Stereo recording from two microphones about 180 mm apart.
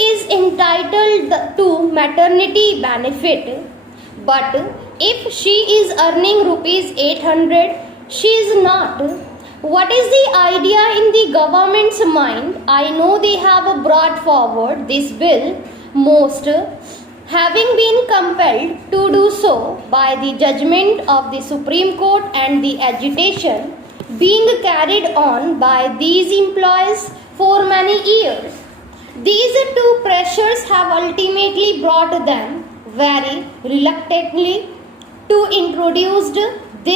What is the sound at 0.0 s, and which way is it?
Child singing, 25° right (ahead or behind).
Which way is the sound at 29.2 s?
30° right (ahead or behind).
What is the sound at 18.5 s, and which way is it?
A woman's voice, 30° right (ahead or behind).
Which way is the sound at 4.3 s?
25° right (ahead or behind).